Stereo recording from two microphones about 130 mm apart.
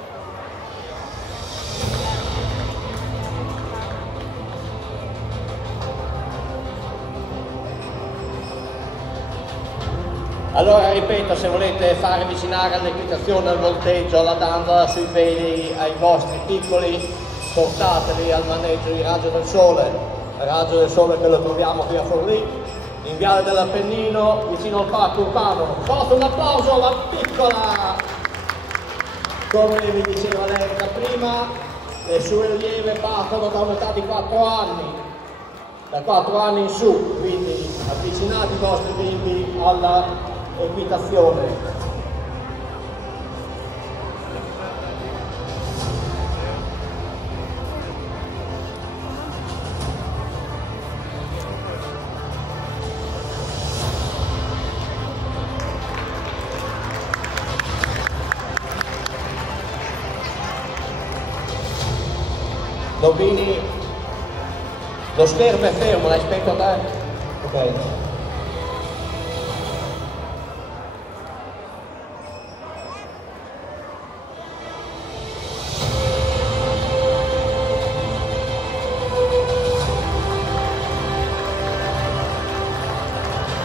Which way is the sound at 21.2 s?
25° left (ahead or behind).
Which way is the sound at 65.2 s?
Centre (ahead or behind).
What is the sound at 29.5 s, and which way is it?
Speech, 20° right (ahead or behind).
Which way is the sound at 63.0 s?
30° left (ahead or behind).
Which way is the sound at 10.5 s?
10° right (ahead or behind).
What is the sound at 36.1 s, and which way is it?
Speech, 15° right (ahead or behind).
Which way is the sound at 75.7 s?
40° right (ahead or behind).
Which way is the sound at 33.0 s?
15° right (ahead or behind).